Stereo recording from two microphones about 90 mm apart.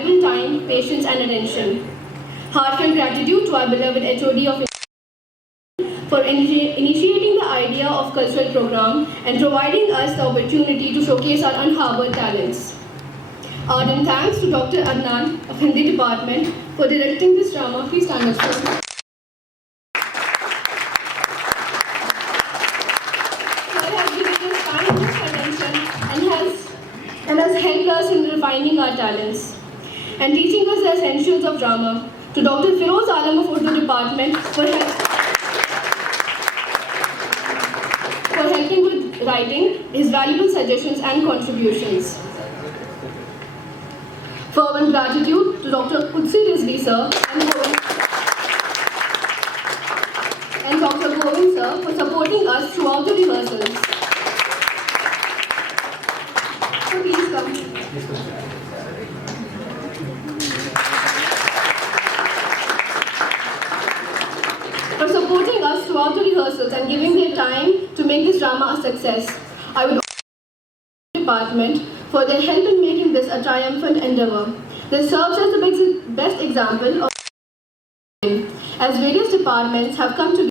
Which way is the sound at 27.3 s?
30° right (ahead or behind).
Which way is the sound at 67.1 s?
25° right (ahead or behind).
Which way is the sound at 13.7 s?
40° right (ahead or behind).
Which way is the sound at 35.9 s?
45° right (ahead or behind).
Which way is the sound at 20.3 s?
55° right (ahead or behind).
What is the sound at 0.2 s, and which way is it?
A woman's voice, 25° right (ahead or behind).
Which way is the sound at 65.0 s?
25° right (ahead or behind).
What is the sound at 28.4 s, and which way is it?
A woman's voice, 30° right (ahead or behind).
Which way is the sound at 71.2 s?
30° right (ahead or behind).